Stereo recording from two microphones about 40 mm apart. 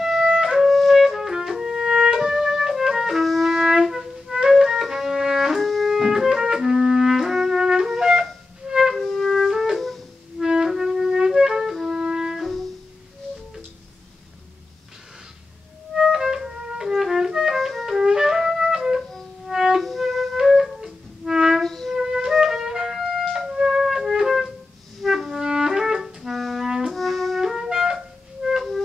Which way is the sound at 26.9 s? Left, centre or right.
Centre.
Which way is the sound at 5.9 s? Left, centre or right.
Centre.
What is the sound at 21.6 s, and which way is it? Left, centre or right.
Music, centre.